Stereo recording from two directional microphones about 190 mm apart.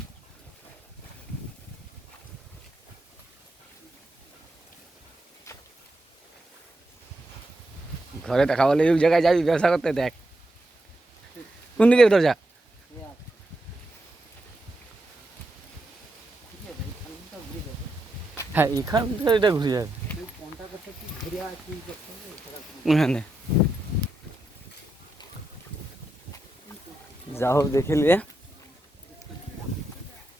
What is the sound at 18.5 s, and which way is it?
Speech, 15° right (ahead or behind).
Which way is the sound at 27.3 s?
15° left (ahead or behind).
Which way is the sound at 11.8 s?
5° left (ahead or behind).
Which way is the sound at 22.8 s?
Centre (ahead or behind).